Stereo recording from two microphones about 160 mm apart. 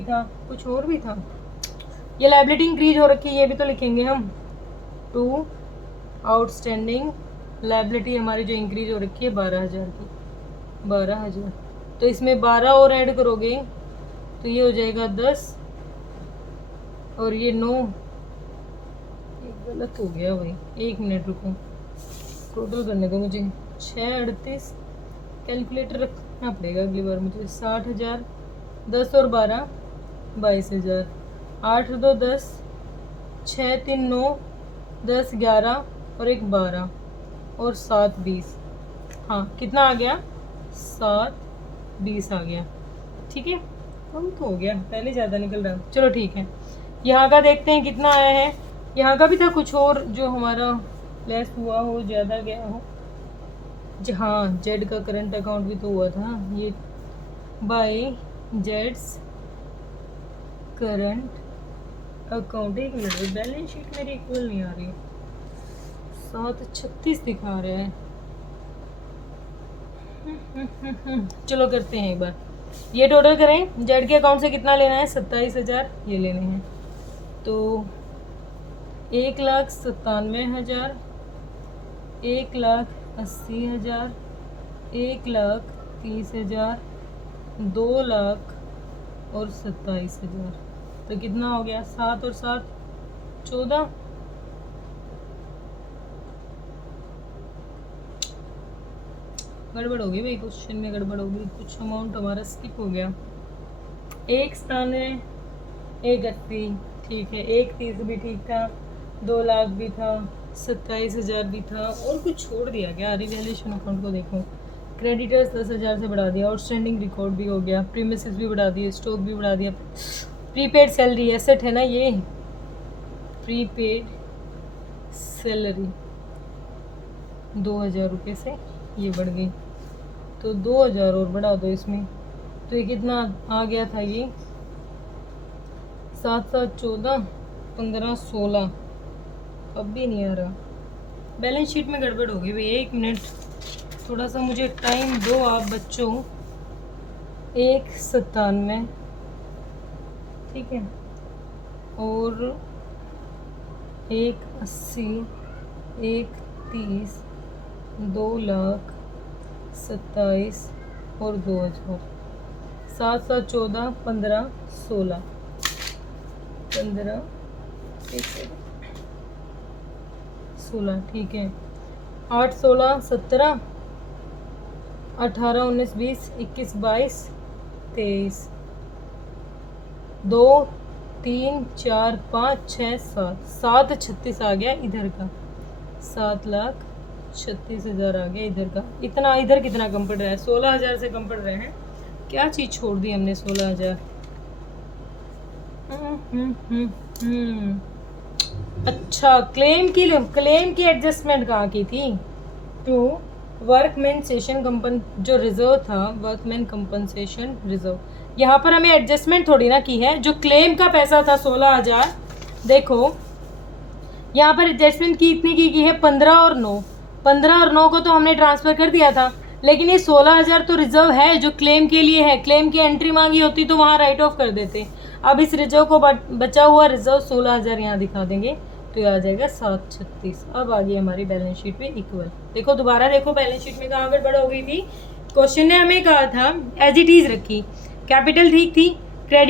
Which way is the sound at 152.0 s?
25° left (ahead or behind).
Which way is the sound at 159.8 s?
30° left (ahead or behind).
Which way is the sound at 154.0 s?
30° left (ahead or behind).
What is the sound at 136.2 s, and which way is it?
Speech, 25° left (ahead or behind).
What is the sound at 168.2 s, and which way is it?
Speech, 35° right (ahead or behind).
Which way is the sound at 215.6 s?
25° left (ahead or behind).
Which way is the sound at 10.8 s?
25° left (ahead or behind).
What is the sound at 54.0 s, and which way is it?
Speech, 15° left (ahead or behind).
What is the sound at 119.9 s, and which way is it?
A woman's voice, 25° left (ahead or behind).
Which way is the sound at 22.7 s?
20° left (ahead or behind).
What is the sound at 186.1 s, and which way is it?
A woman's voice, 35° left (ahead or behind).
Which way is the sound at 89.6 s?
25° left (ahead or behind).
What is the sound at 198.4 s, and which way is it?
Speech, 40° left (ahead or behind).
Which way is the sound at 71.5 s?
40° left (ahead or behind).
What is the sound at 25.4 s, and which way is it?
Speech, 25° left (ahead or behind).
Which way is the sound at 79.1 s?
30° left (ahead or behind).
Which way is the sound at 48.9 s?
20° left (ahead or behind).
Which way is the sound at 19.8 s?
25° left (ahead or behind).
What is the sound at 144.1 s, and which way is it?
Speech, 45° left (ahead or behind).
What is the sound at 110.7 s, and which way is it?
A woman's voice, 35° left (ahead or behind).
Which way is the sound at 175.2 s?
25° left (ahead or behind).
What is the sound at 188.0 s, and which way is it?
A woman's voice, 30° left (ahead or behind).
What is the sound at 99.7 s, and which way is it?
A woman's voice, 30° left (ahead or behind).